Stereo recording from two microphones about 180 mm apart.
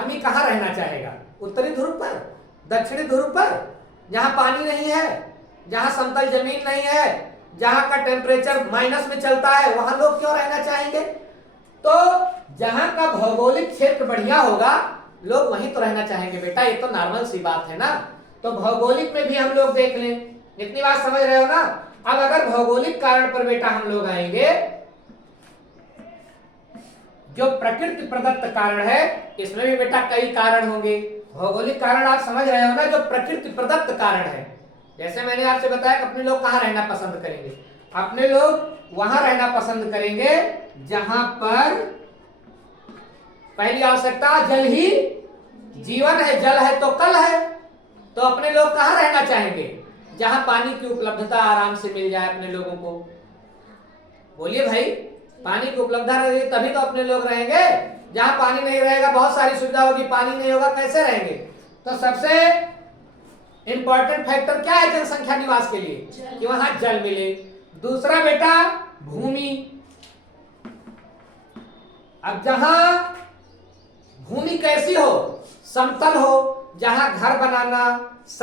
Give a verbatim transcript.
आदमी कहाँ रहना चाहेगा? उत्तरी ध्रुव पर, दक्षिणी ध्रुव पर, जहाँ पानी नहीं है, जहाँ समतल जमीन नहीं है, जहाँ का टेम्परेचर माइनस में चलता है, वहां लोग क्यों रहना चाहेंगे? तो जहाँ का भौगोलिक क्षेत्र बढ़िया होगा लोग वहीं तो रहना चाहेंगे बेटा, ये तो नॉर्मल सी बात है ना। तो भौगोलिक में भी हम लोग देख लें, इतनी बात समझ रहे हो ना। अब अगर भौगोलिक कारण पर बेटा हम लोग आएंगे, जो प्रकृति प्रदत्त कारण है इसमें भी बेटा कई कारण होंगे। भौगोलिक कारण आप समझ रहे हो ना, जो प्रकृति प्रदत्त कारण है। जैसे मैंने आपसे बताया कि अपने लोग कहाँ रहना पसंद करेंगे, अपने लोग वहां रहना पसंद करेंगे जहां पर पहली आवश्यकता जल ही जीवन है, जल है तो कल है। तो अपने लोग कहाँ रहना चाहेंगे? जहां पानी की उपलब्धता आराम से मिल जाए अपने लोगों को। बोलिए भाई, पानी की उपलब्धता रहेगी तभी तो अपने लोग रहेंगे। जहां पानी नहीं रहेगा, बहुत सारी सुविधा होगी, पानी नहीं होगा, कैसे रहेंगे? तो सबसे इंपॉर्टेंट फैक्टर क्या है जनसंख्या निवास के लिए? कि वहां जल मिले। दूसरा बेटा भूमि। अब जहां भूमि कैसी हो? समतल हो, जहां घर बनाना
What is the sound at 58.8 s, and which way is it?
A woman's voice, 20° left (ahead or behind).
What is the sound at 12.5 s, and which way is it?
Speech, 15° left (ahead or behind).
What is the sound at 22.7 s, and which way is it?
A man's voice, 15° left (ahead or behind).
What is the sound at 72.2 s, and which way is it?
A woman's voice, 15° left (ahead or behind).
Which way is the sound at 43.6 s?
20° left (ahead or behind).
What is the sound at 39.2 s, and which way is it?
A woman's voice, 15° left (ahead or behind).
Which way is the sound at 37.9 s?
15° left (ahead or behind).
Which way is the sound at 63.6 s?
20° left (ahead or behind).